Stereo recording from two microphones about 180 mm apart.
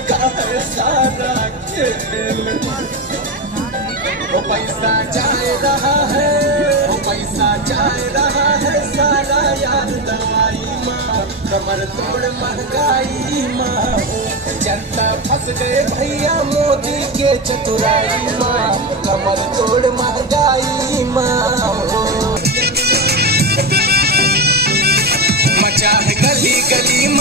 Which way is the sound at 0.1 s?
45° right (ahead or behind).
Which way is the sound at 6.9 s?
65° right (ahead or behind).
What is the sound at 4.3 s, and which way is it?
Speech, 45° right (ahead or behind).